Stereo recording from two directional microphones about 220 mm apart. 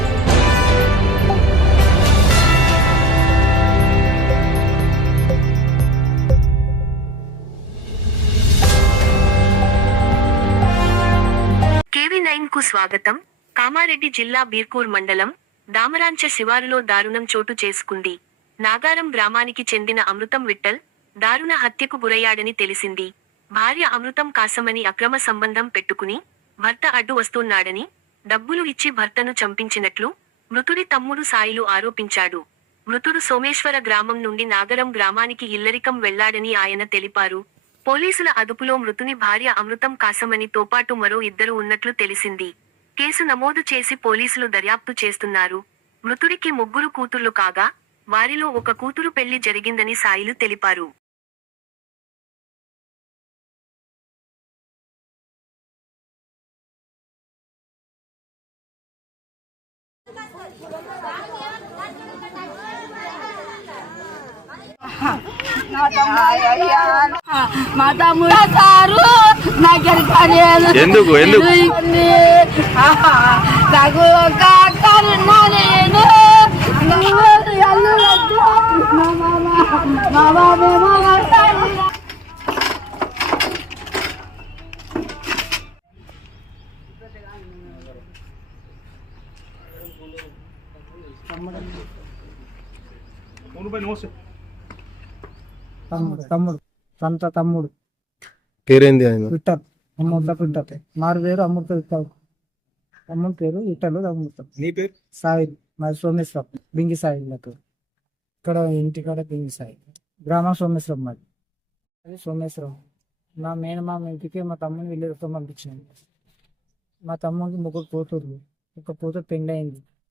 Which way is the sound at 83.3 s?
5° right (ahead or behind).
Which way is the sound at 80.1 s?
5° right (ahead or behind).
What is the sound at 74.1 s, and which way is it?
Speech, 5° right (ahead or behind).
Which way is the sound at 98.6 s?
Centre (ahead or behind).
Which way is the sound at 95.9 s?
5° right (ahead or behind).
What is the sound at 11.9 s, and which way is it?
A woman's voice, 40° right (ahead or behind).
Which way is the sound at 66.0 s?
5° right (ahead or behind).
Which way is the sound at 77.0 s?
Centre (ahead or behind).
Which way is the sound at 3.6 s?
Centre (ahead or behind).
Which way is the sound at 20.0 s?
40° right (ahead or behind).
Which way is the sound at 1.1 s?
Centre (ahead or behind).